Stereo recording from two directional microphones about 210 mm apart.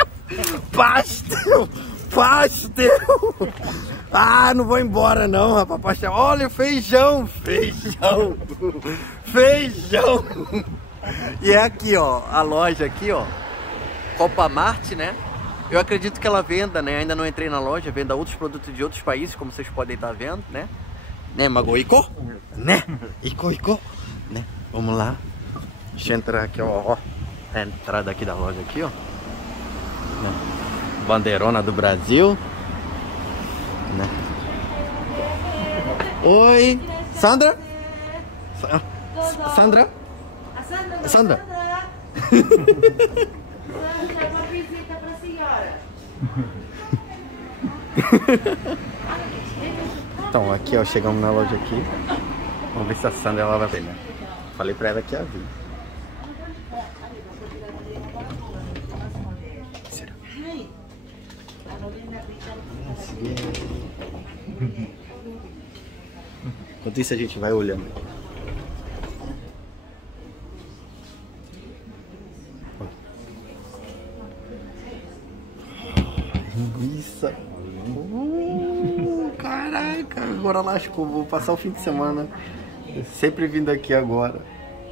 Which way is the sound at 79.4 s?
10° right (ahead or behind).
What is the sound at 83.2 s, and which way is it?
Speech, 10° right (ahead or behind).